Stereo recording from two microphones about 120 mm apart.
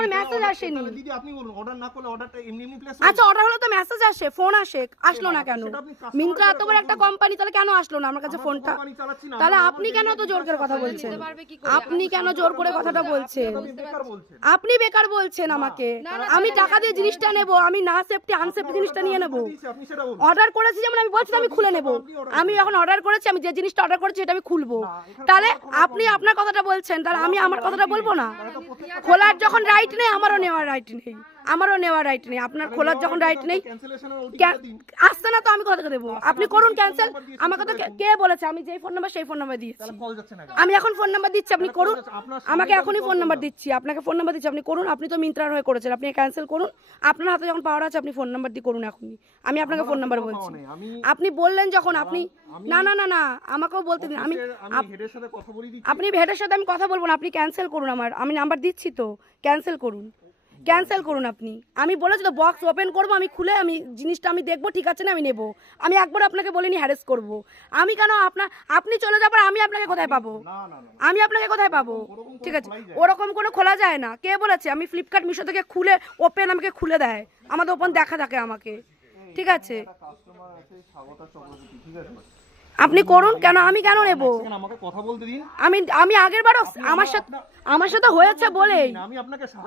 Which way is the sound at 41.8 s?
30° right (ahead or behind).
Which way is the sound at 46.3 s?
20° right (ahead or behind).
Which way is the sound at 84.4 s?
40° right (ahead or behind).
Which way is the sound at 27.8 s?
10° right (ahead or behind).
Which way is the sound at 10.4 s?
25° right (ahead or behind).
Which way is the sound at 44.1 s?
15° right (ahead or behind).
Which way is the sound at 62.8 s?
30° right (ahead or behind).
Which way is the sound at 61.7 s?
20° right (ahead or behind).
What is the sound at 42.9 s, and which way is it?
Speech, 25° right (ahead or behind).